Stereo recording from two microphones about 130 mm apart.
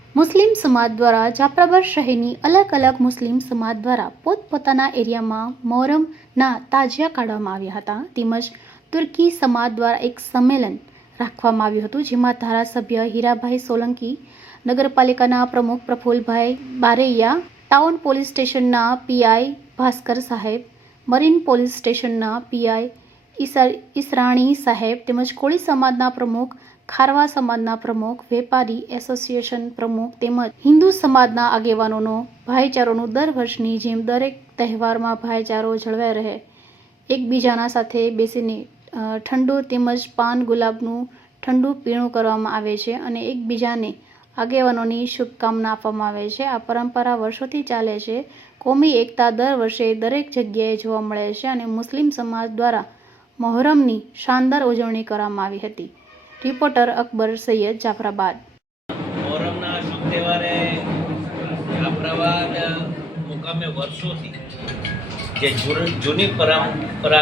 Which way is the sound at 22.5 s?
20° right (ahead or behind).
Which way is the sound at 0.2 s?
15° right (ahead or behind).